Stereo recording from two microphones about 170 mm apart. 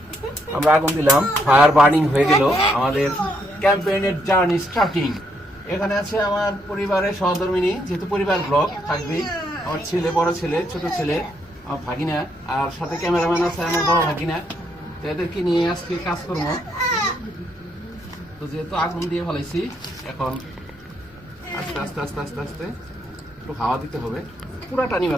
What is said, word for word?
আমরা আগুন দিলাম, ফায়ার বার্নিং হয়ে গেল, আমাদের ক্যাম্পেইনের জার্নি স্টার্টিং। এখানে আছে আমার পরিবারের সহধর্মিনী, যেহেতু পরিবার ব্লগ থাকবেই, আমার ছেলে, বড় ছেলে, ছোট ছেলে, আমার ভাগিনা, আর সাথে ক্যামেরাম্যান আছে আমার বড় ভাগিনা। তো এদেরকে নিয়ে আজকে কাজ করবো। তো যেহেতু আগুন দিয়ে ফেলাইছি, এখন আস্তে আস্তে আস্তে আস্তে আস্তে একটু হাওয়া দিতে হবে, পুরাটা নিবে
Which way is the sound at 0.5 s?
10° right (ahead or behind).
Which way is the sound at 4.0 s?
20° left (ahead or behind).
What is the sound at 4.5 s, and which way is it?
Speech, centre (ahead or behind).